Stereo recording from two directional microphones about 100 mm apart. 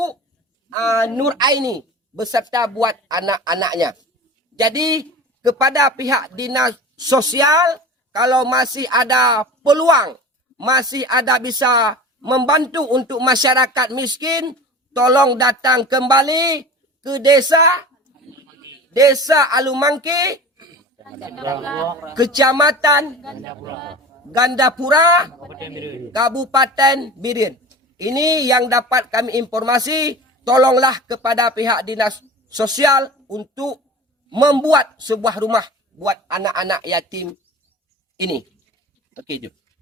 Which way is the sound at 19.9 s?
40° right (ahead or behind).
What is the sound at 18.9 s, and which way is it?
A man's voice, 35° right (ahead or behind).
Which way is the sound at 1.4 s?
45° right (ahead or behind).